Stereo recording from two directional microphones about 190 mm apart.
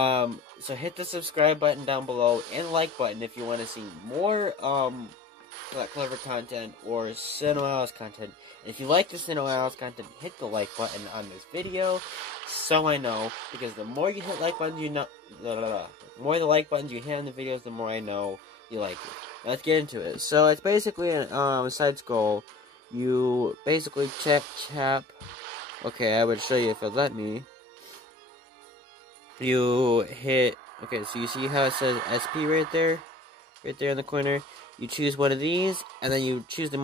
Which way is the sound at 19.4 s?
30° right (ahead or behind).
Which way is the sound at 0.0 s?
30° right (ahead or behind).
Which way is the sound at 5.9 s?
30° right (ahead or behind).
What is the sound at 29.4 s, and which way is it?
Speech, 30° right (ahead or behind).